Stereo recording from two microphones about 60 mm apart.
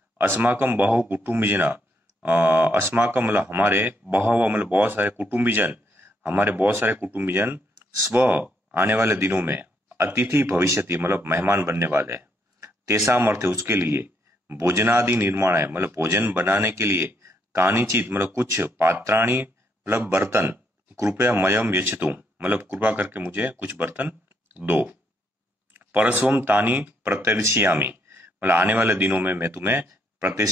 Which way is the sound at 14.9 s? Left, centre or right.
Right.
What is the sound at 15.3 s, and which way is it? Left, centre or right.
Speech, right.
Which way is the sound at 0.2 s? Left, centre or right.
Right.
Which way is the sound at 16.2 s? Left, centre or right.
Right.